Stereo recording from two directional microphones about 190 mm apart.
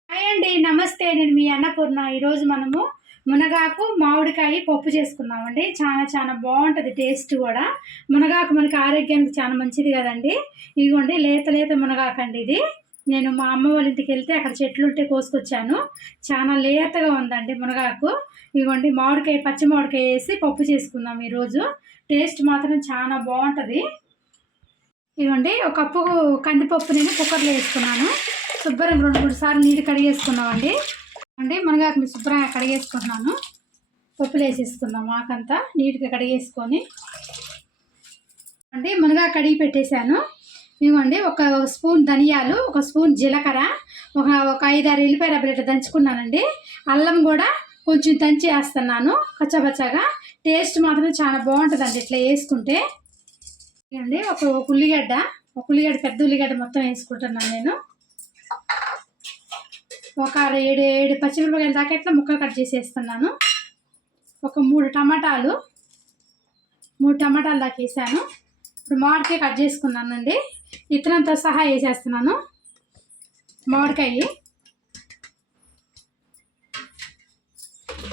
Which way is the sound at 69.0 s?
25° right (ahead or behind).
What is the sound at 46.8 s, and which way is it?
A woman's voice, 25° right (ahead or behind).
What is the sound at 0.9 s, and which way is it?
A woman's voice, 30° right (ahead or behind).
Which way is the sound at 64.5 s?
25° right (ahead or behind).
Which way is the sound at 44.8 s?
25° right (ahead or behind).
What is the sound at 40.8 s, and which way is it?
A woman's voice, 25° right (ahead or behind).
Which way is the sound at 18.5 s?
25° right (ahead or behind).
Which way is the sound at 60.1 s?
25° right (ahead or behind).